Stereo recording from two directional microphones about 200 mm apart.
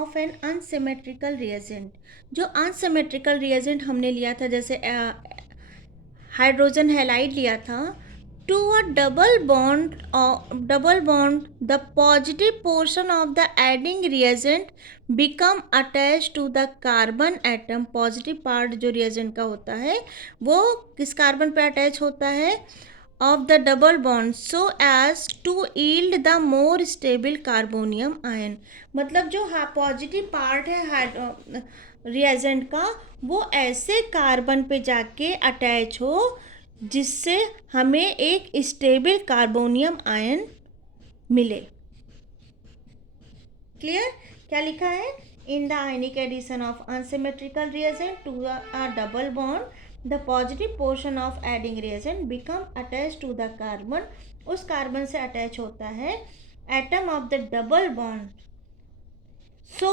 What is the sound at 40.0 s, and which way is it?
A woman's voice, 35° right (ahead or behind).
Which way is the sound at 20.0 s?
45° right (ahead or behind).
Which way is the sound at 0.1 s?
50° right (ahead or behind).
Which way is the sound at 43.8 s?
45° right (ahead or behind).